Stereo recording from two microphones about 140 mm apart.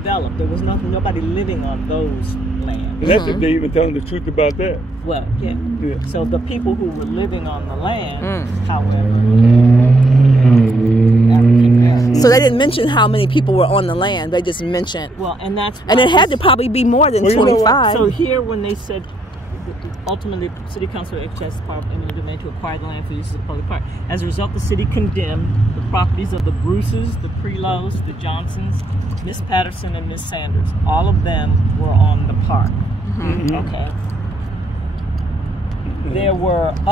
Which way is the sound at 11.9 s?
25° left (ahead or behind).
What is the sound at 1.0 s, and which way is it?
Speech, 40° left (ahead or behind).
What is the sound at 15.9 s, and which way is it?
Speech, 35° left (ahead or behind).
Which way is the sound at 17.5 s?
25° left (ahead or behind).